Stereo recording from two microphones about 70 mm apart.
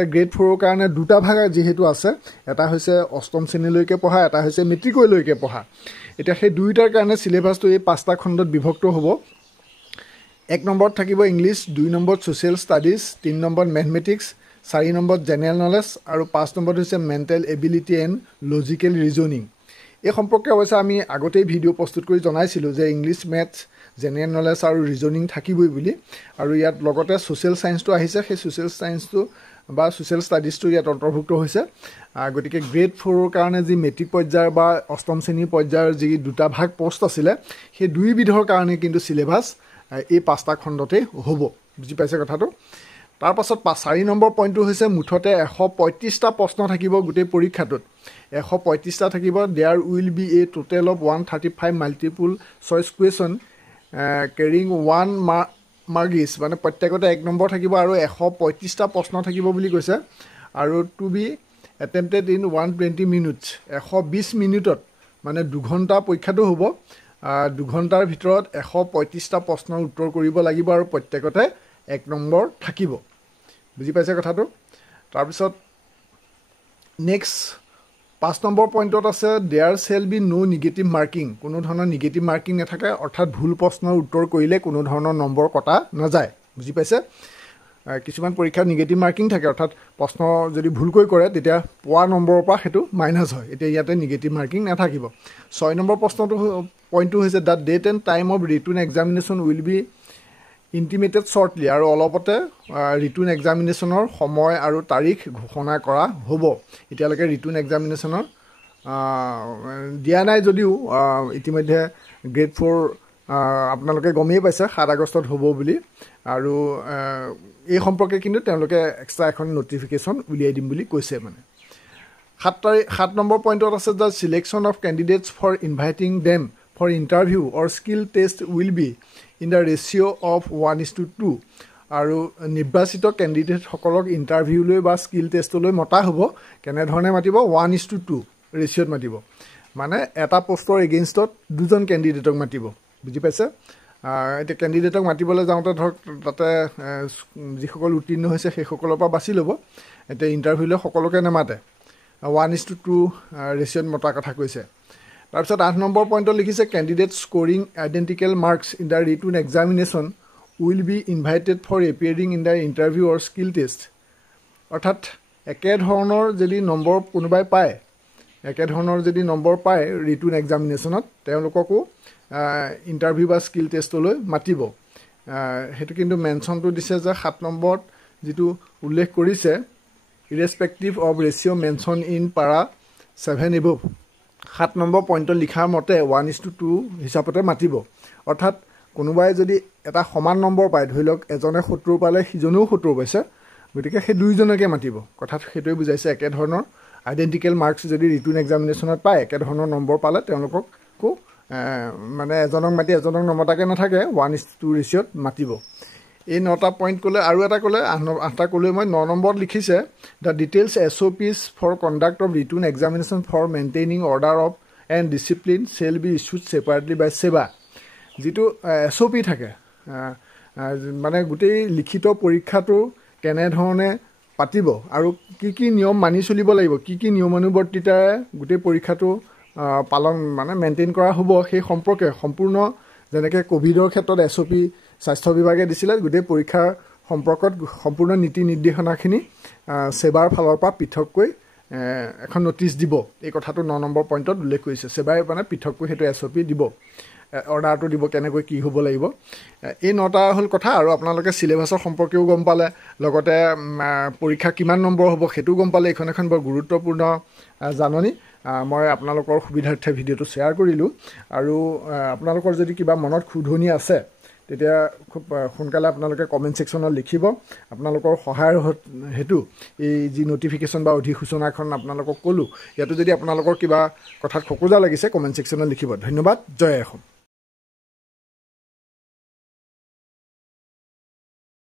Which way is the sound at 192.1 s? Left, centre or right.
Left.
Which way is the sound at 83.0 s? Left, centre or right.
Centre.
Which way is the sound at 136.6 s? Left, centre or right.
Left.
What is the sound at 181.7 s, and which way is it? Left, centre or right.
Speech, centre.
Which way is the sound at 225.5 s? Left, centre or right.
Centre.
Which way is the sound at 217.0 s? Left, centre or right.
Left.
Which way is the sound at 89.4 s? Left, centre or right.
Centre.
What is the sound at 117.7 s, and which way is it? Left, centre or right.
Speech, centre.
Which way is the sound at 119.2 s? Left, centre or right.
Left.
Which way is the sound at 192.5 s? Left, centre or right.
Centre.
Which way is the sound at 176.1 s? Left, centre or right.
Centre.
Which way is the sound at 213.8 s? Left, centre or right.
Centre.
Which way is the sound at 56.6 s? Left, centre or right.
Centre.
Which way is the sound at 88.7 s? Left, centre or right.
Centre.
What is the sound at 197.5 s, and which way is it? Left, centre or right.
A man's voice, left.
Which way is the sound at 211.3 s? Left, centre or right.
Centre.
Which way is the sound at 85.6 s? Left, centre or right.
Centre.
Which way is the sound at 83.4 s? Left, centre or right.
Left.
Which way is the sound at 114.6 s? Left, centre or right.
Left.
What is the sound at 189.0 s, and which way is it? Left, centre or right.
A man's voice, left.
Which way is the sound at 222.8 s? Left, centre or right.
Centre.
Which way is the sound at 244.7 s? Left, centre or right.
Left.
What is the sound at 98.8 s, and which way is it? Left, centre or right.
Speech, left.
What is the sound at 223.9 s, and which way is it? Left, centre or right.
Speech, left.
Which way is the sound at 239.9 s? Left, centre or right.
Left.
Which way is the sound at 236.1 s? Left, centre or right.
Left.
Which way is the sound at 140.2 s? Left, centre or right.
Left.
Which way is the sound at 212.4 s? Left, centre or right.
Left.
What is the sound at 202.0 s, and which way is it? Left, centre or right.
A man's voice, left.